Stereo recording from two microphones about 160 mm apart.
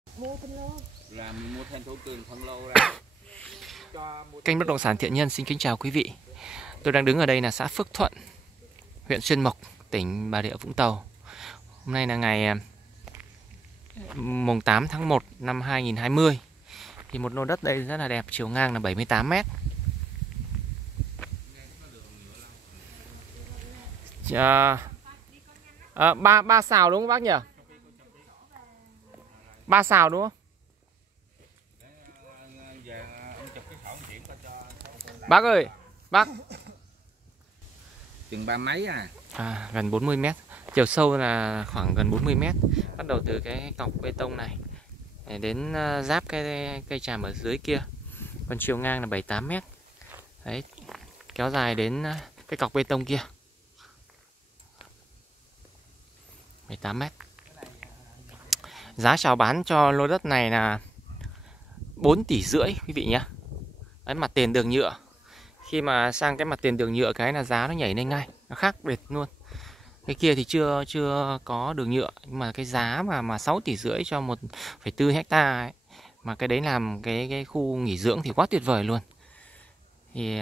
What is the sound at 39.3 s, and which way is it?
Speech, 5° right (ahead or behind).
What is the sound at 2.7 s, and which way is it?
Cough, 5° left (ahead or behind).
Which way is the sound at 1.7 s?
35° right (ahead or behind).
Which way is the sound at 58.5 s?
Centre (ahead or behind).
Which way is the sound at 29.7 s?
15° right (ahead or behind).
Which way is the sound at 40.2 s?
10° right (ahead or behind).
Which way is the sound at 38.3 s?
90° right.